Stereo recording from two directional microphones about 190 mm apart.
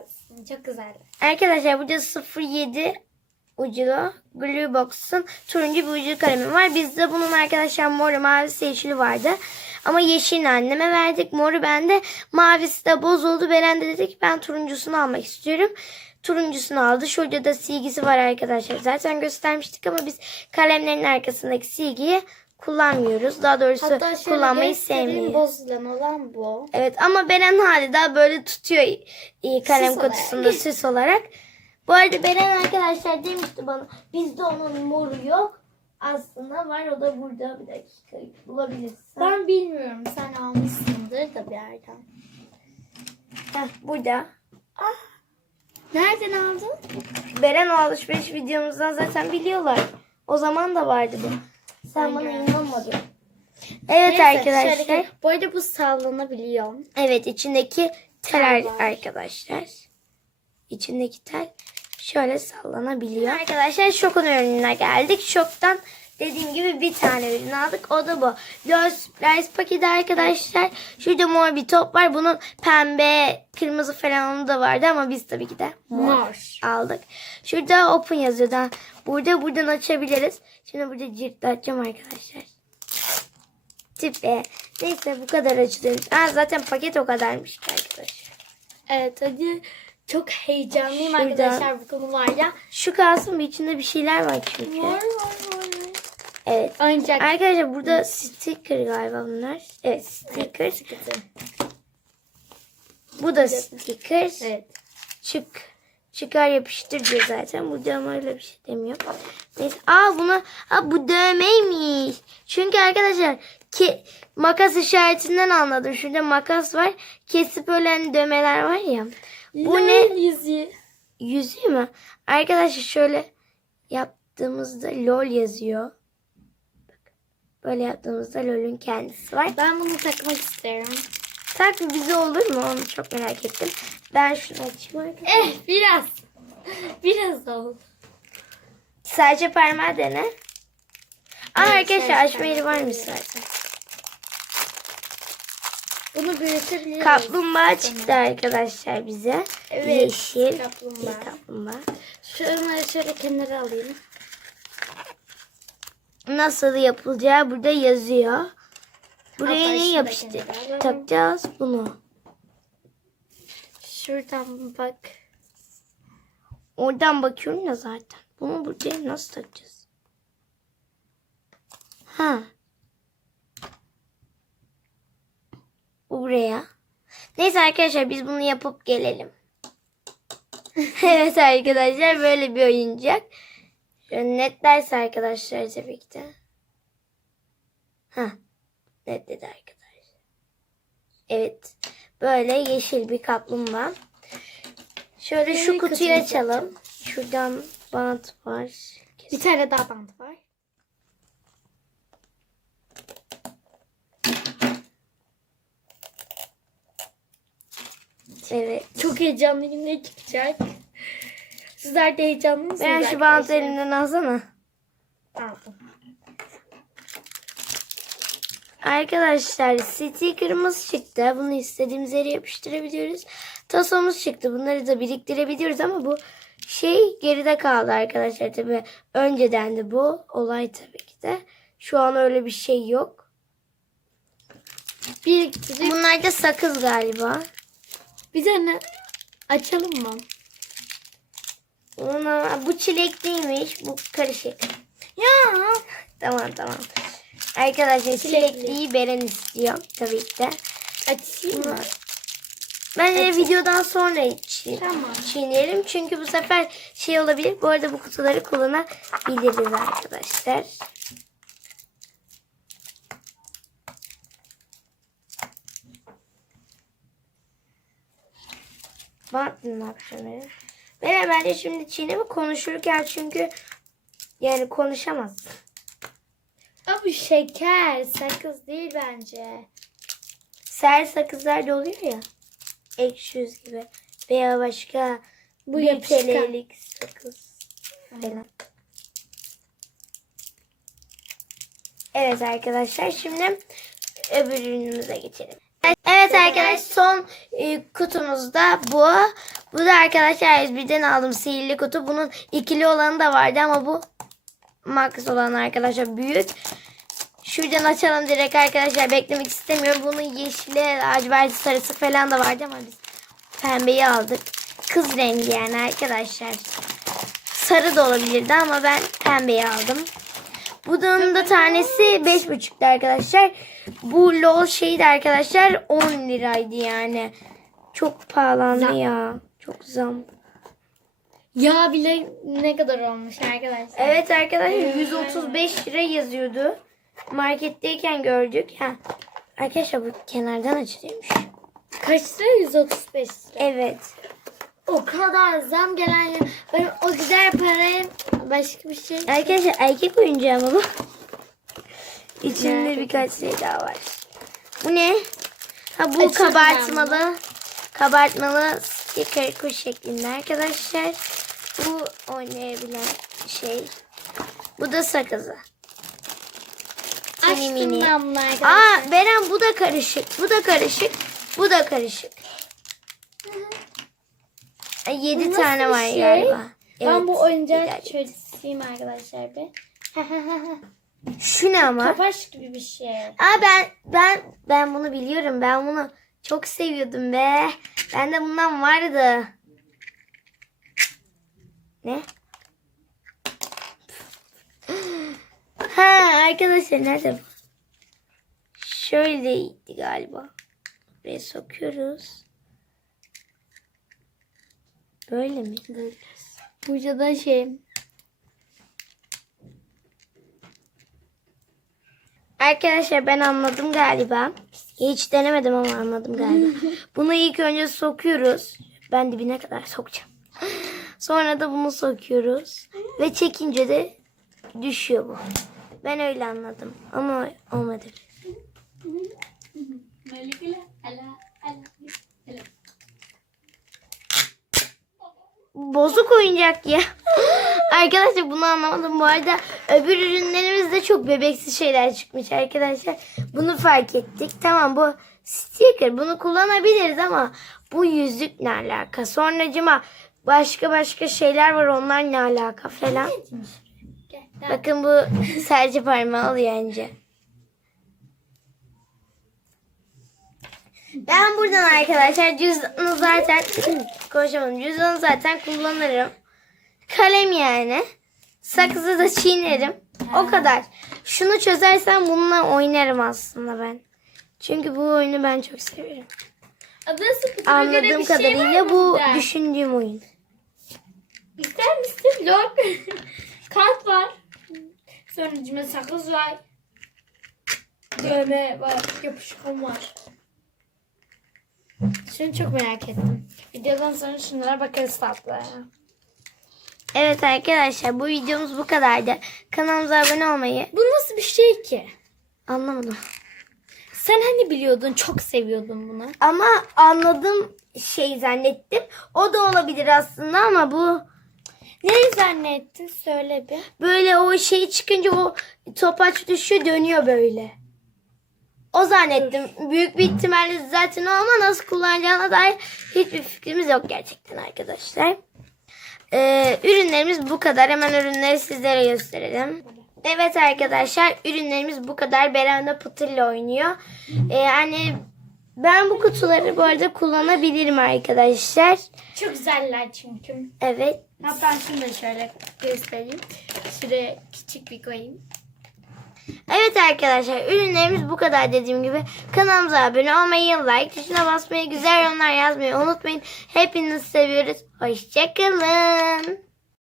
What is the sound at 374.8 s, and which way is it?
A child's voice, centre (ahead or behind).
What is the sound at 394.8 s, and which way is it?
Gasp, 15° right (ahead or behind).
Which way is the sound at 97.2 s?
Centre (ahead or behind).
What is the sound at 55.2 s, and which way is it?
A child's voice, 35° right (ahead or behind).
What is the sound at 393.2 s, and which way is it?
Coin, 5° right (ahead or behind).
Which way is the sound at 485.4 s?
45° right (ahead or behind).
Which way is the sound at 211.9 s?
40° right (ahead or behind).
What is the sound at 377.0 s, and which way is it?
A woman's voice, 45° right (ahead or behind).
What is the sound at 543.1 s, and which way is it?
Speech, 50° right (ahead or behind).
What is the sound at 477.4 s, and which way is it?
A woman's voice, 15° right (ahead or behind).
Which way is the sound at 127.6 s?
5° left (ahead or behind).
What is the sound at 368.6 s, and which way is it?
Speech, centre (ahead or behind).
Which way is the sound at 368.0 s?
35° right (ahead or behind).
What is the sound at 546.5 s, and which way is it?
A woman's voice, centre (ahead or behind).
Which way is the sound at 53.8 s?
10° left (ahead or behind).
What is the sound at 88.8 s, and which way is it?
Speech, 40° right (ahead or behind).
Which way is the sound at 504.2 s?
40° right (ahead or behind).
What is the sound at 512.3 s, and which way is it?
A child's voice, 40° right (ahead or behind).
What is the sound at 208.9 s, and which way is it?
A woman's voice, 40° right (ahead or behind).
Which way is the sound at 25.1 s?
35° right (ahead or behind).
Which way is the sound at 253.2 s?
10° right (ahead or behind).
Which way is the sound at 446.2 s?
5° right (ahead or behind).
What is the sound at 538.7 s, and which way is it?
Speech, 10° right (ahead or behind).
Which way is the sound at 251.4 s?
40° right (ahead or behind).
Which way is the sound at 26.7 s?
5° right (ahead or behind).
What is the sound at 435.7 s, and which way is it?
A child's voice, centre (ahead or behind).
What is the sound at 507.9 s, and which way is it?
A woman's voice, 10° left (ahead or behind).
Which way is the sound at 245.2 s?
35° right (ahead or behind).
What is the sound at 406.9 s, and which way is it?
Speech, 50° right (ahead or behind).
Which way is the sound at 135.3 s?
40° right (ahead or behind).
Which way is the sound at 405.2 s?
5° left (ahead or behind).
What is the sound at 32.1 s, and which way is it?
A child's voice, 20° left (ahead or behind).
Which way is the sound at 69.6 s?
5° left (ahead or behind).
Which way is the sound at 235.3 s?
40° right (ahead or behind).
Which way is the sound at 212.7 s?
5° right (ahead or behind).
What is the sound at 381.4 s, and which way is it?
A woman's voice, 15° left (ahead or behind).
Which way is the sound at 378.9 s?
40° right (ahead or behind).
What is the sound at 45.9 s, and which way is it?
A woman's voice, 40° right (ahead or behind).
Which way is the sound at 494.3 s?
45° right (ahead or behind).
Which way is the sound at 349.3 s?
5° right (ahead or behind).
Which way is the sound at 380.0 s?
45° right (ahead or behind).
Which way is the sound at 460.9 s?
10° left (ahead or behind).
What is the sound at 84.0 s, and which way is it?
Speech, 5° right (ahead or behind).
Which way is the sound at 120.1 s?
30° right (ahead or behind).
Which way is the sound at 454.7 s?
Centre (ahead or behind).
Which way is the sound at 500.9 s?
40° right (ahead or behind).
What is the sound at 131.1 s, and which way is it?
A woman's voice, 5° right (ahead or behind).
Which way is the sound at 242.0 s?
5° left (ahead or behind).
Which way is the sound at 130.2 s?
35° right (ahead or behind).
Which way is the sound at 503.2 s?
10° right (ahead or behind).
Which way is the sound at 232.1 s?
Centre (ahead or behind).